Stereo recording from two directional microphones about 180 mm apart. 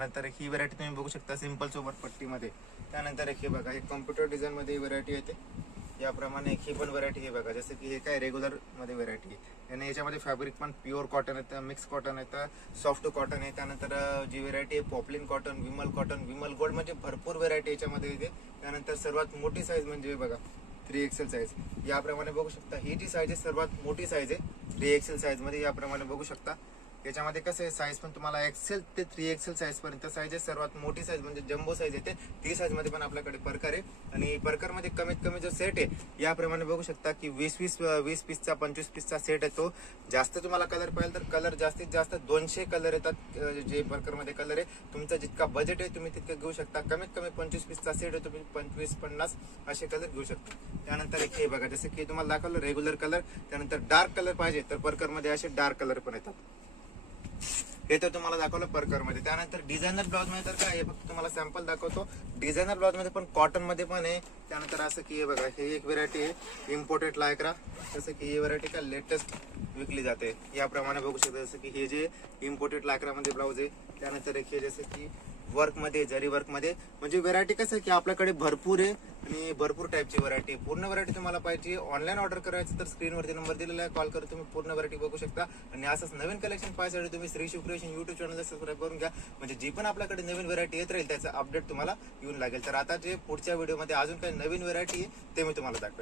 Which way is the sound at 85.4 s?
10° left (ahead or behind).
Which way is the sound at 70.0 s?
5° left (ahead or behind).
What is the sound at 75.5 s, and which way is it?
Speech, 10° left (ahead or behind).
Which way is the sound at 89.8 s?
10° left (ahead or behind).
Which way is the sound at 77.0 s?
20° left (ahead or behind).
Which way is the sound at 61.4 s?
10° left (ahead or behind).